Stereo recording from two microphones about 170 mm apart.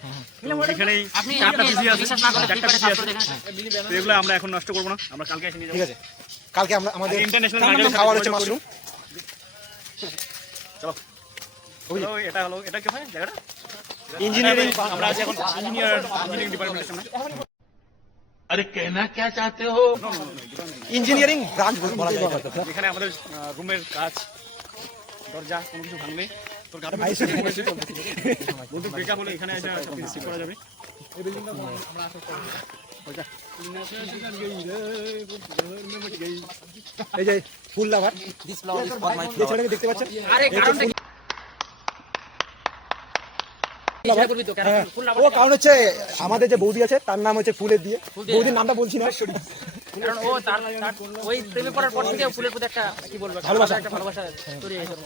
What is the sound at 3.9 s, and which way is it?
Speech, 10° right (ahead or behind).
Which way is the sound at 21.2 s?
5° left (ahead or behind).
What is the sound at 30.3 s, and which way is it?
Speech, 60° right (ahead or behind).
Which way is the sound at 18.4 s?
Centre (ahead or behind).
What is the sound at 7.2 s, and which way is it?
Speech, 50° right (ahead or behind).